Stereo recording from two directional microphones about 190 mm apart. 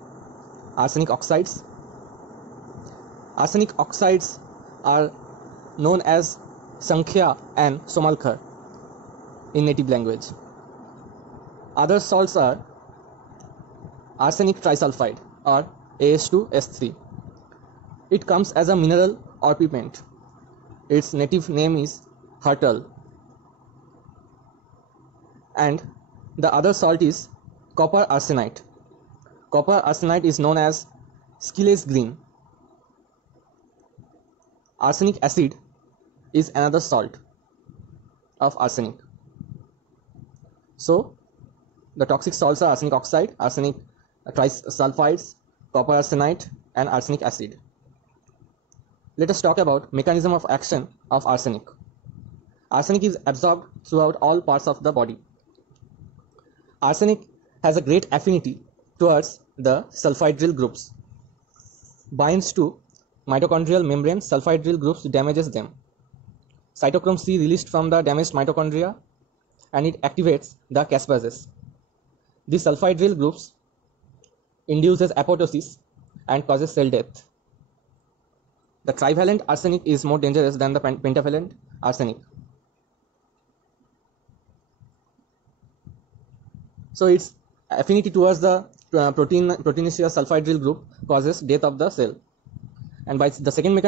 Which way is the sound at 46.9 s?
45° right (ahead or behind).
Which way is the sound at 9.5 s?
45° right (ahead or behind).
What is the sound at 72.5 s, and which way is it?
Speech, 40° right (ahead or behind).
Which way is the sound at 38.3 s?
50° right (ahead or behind).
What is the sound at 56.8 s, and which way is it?
A man's voice, 40° right (ahead or behind).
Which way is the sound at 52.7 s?
45° right (ahead or behind).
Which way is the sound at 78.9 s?
60° right (ahead or behind).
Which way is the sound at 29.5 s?
50° right (ahead or behind).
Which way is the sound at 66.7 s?
40° right (ahead or behind).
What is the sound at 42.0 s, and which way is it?
Speech, 45° right (ahead or behind).